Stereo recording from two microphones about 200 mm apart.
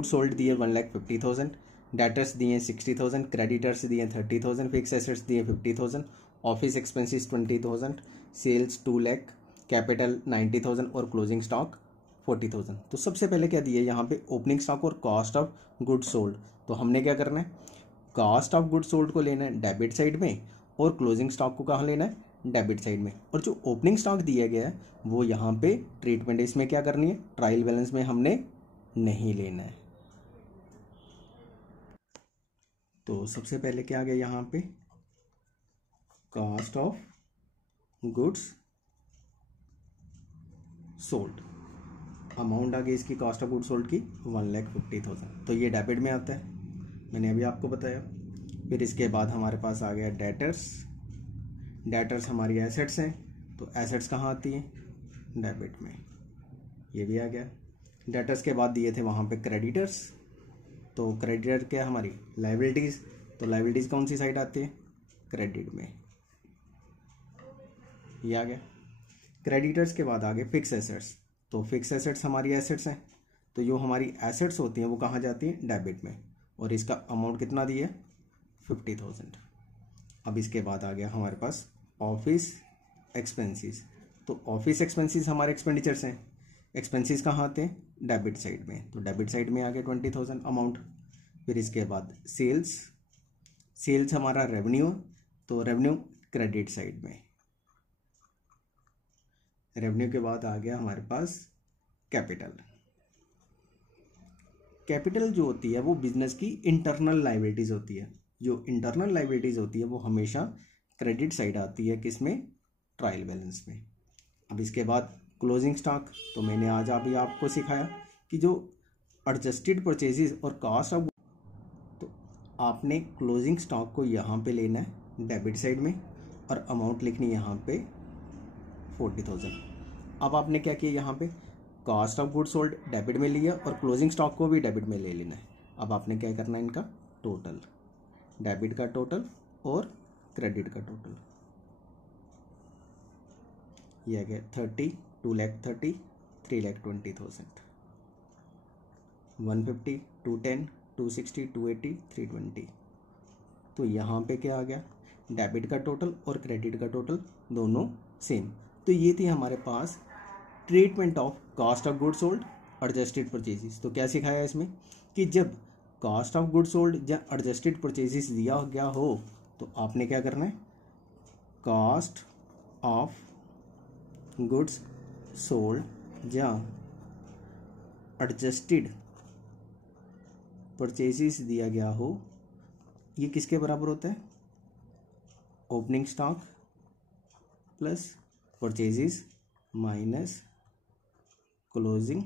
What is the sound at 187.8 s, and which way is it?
Speech, 35° left (ahead or behind).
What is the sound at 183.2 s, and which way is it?
Speech, 35° left (ahead or behind).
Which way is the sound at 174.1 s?
40° left (ahead or behind).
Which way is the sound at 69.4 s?
45° left (ahead or behind).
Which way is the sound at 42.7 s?
45° left (ahead or behind).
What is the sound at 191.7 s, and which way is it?
Speech, 40° left (ahead or behind).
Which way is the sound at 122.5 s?
35° left (ahead or behind).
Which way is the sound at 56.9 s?
40° left (ahead or behind).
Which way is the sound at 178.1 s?
35° left (ahead or behind).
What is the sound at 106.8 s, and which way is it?
Speech, 40° left (ahead or behind).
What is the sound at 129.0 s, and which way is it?
A man's voice, 35° left (ahead or behind).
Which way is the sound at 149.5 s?
35° left (ahead or behind).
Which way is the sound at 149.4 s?
30° left (ahead or behind).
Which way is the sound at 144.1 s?
35° left (ahead or behind).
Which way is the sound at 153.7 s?
35° left (ahead or behind).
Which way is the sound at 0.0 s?
35° left (ahead or behind).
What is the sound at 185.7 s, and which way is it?
Speech, 35° left (ahead or behind).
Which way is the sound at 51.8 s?
35° left (ahead or behind).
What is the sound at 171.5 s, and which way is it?
Speech, 40° left (ahead or behind).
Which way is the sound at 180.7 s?
35° left (ahead or behind).